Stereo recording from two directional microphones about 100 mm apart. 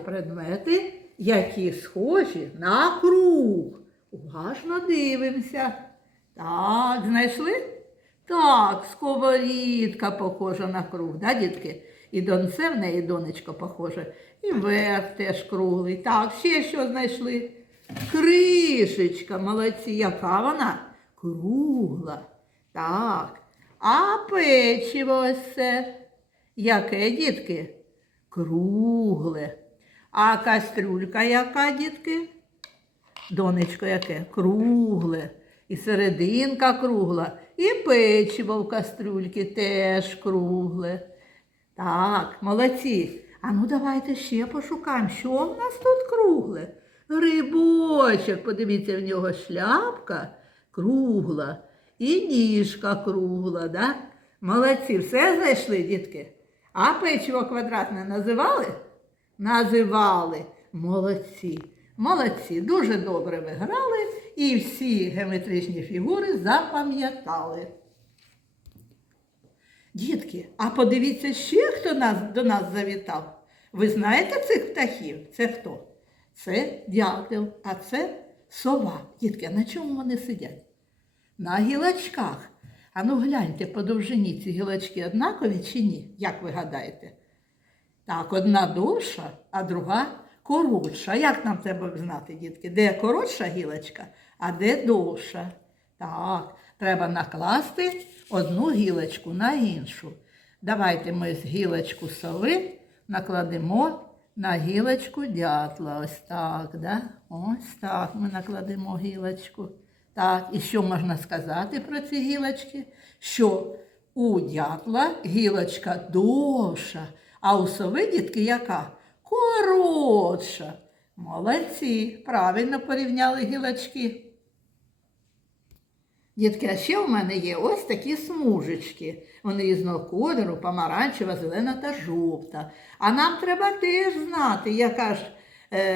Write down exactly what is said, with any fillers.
предмети, які схожі на круг. Уважно дивимося. Так, знайшли? Так, сковорідка похожа на круг, да, дітки? І донце в неї, донечко, похоже. І верх теж круглий. Так, ще що знайшли? Кришечка, молодці. Яка вона? Кругла. Так. А печиво ось це. Яке, дітки? Кругле. А кастрюлька яка, дітки? Донечко, яке? Кругле. І серединка кругла. І печиво в кастрюльці теж кругле. Так, молодці. А ну давайте ще пошукаємо, що в нас тут кругле. Грибочок, подивіться, в нього шляпка кругла. І ніжка кругла, да? Молодці, все знайшли, дітки? А печиво квадратне називали? Називали. Молодці. Молодці, дуже добре ви грали і всі геометричні фігури запам'ятали. Дітки, а подивіться ще, хто нас, до нас завітав. Ви знаєте цих птахів? Це хто? Це дятел, а це сова. Дітки, а на чому вони сидять? На гілочках. А ну гляньте, по довжині ці гілочки однакові чи ні? Як ви гадаєте? Так, одна довша, а друга коротша. Як нам треба знати, дітки, де коротша гілочка, а де довша? Так, треба накласти одну гілочку на іншу. Давайте ми з гілочку сови накладемо на гілочку дятла. Ось так, да? Ось так ми накладемо гілочку. Так, і що можна сказати про ці гілочки? Що у дятла гілочка довша, а у сови, дітки, яка? Коротша. Молодці, правильно порівняли гілочки. Дітки, а ще в мене є ось такі смужечки. Вони різного кольору, помаранчева, зелена та жовта. А нам треба теж знати, яка ж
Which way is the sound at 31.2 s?
25° left (ahead or behind).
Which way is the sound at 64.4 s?
Centre (ahead or behind).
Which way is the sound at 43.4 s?
15° left (ahead or behind).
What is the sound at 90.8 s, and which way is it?
Speech, 10° right (ahead or behind).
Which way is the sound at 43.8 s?
5° right (ahead or behind).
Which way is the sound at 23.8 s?
Centre (ahead or behind).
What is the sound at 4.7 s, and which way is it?
Speech, 25° right (ahead or behind).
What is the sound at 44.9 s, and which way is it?
Speech, 15° left (ahead or behind).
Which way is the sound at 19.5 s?
15° right (ahead or behind).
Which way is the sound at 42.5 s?
30° left (ahead or behind).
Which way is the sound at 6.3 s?
30° right (ahead or behind).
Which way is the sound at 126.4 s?
5° left (ahead or behind).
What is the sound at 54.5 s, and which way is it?
A man's voice, 15° left (ahead or behind).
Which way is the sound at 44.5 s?
Centre (ahead or behind).